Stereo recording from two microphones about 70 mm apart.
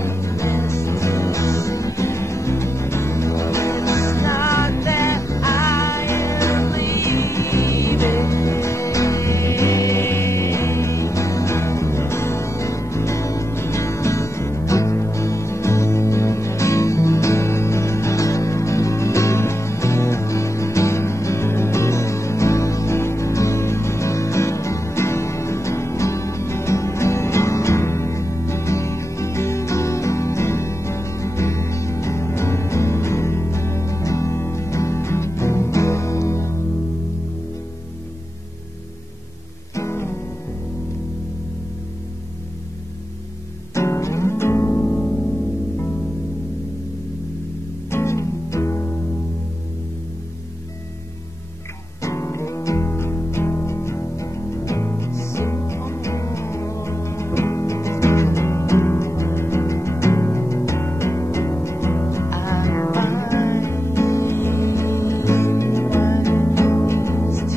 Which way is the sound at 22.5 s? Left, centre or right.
Left.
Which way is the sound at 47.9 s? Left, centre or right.
Left.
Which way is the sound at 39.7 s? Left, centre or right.
Left.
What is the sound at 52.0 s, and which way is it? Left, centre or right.
Music, left.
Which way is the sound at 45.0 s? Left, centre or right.
Left.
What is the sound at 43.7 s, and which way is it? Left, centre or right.
Music, left.